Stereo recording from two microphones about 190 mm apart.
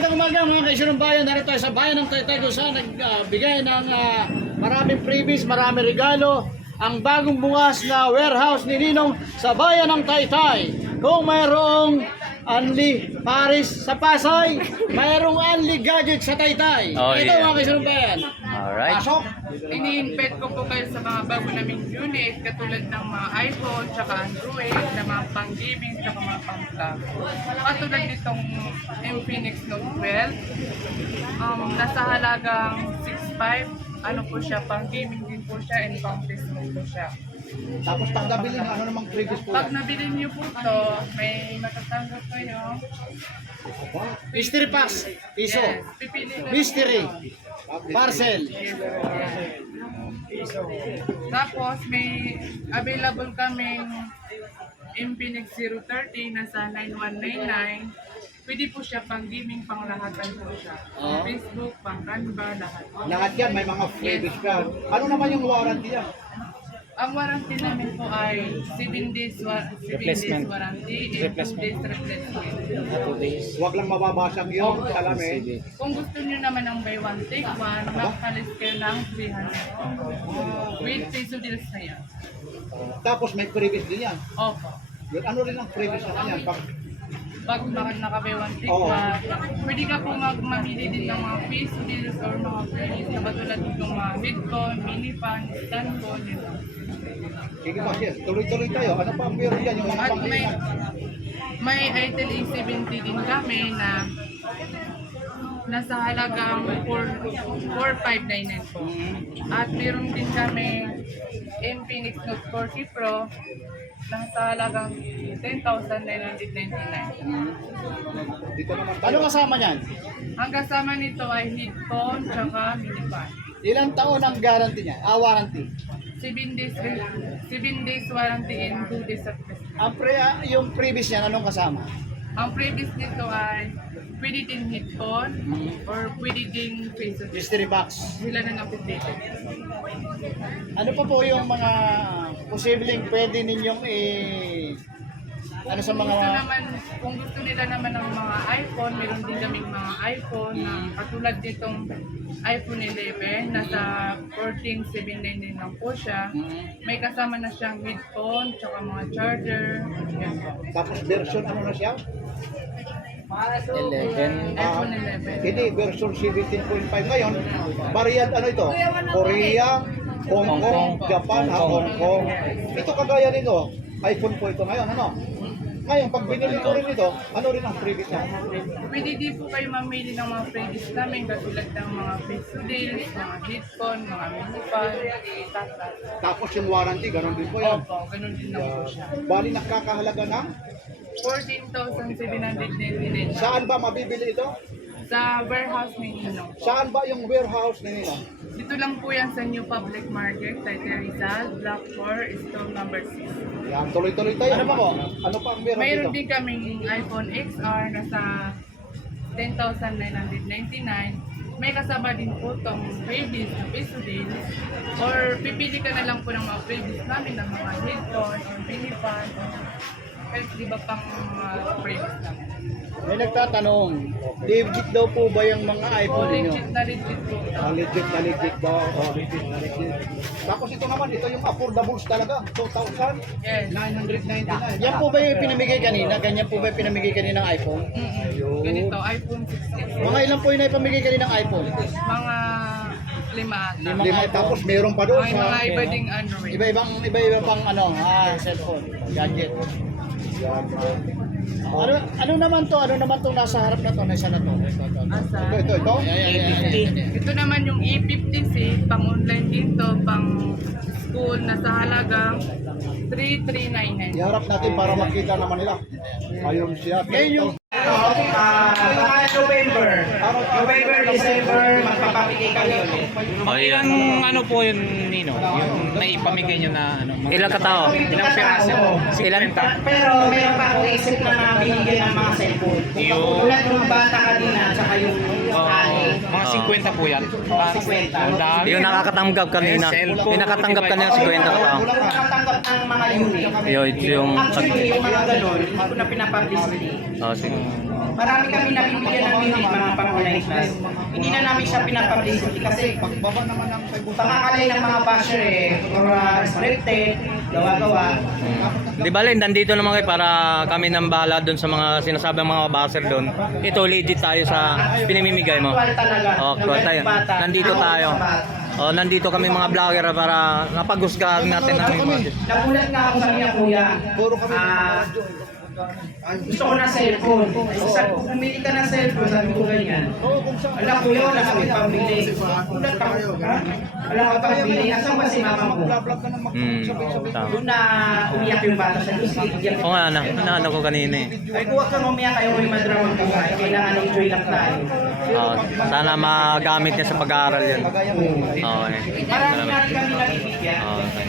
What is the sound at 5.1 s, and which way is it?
A man's voice, 20° right (ahead or behind).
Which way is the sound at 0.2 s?
50° right (ahead or behind).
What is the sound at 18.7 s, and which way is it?
A man's voice, 15° left (ahead or behind).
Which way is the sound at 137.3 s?
55° right (ahead or behind).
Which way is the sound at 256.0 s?
55° right (ahead or behind).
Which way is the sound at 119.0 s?
55° right (ahead or behind).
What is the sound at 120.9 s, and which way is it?
A woman's voice, 10° left (ahead or behind).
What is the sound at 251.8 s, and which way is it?
Speech, 50° right (ahead or behind).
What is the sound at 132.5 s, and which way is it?
A woman's voice, 10° left (ahead or behind).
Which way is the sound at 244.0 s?
55° right (ahead or behind).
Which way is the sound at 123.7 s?
55° right (ahead or behind).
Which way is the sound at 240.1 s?
55° right (ahead or behind).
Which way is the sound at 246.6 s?
55° right (ahead or behind).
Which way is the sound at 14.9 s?
35° right (ahead or behind).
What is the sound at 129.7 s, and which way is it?
A man's voice, 60° right (ahead or behind).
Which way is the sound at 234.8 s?
50° right (ahead or behind).